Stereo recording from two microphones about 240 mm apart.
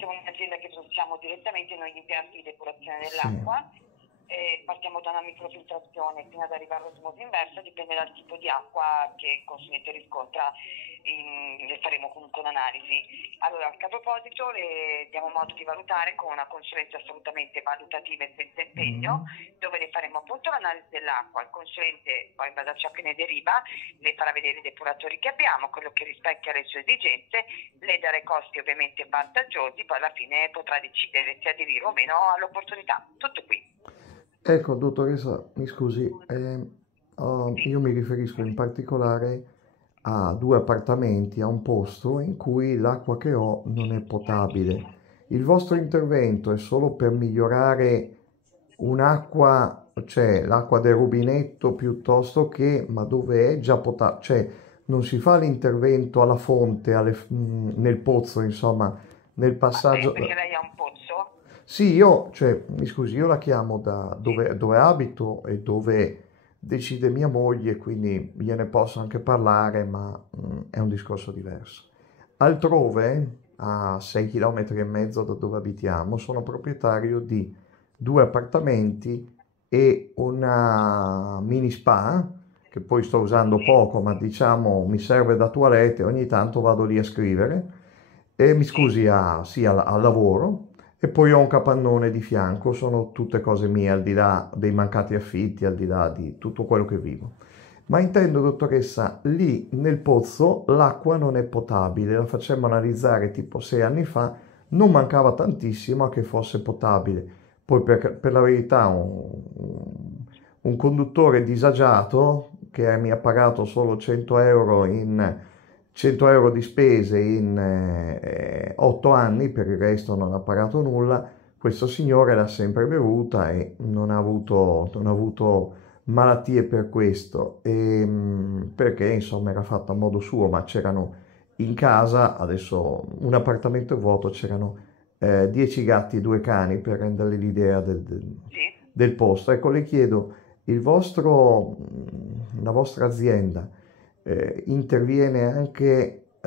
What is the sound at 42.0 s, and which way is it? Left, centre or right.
Speech, left.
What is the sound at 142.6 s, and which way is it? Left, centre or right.
Speech, left.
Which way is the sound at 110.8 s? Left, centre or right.
Left.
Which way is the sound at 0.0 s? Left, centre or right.
Left.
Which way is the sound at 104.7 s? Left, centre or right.
Left.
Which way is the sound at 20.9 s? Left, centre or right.
Left.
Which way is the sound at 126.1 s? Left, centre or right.
Left.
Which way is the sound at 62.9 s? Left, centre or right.
Left.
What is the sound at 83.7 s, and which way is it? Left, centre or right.
Speech, left.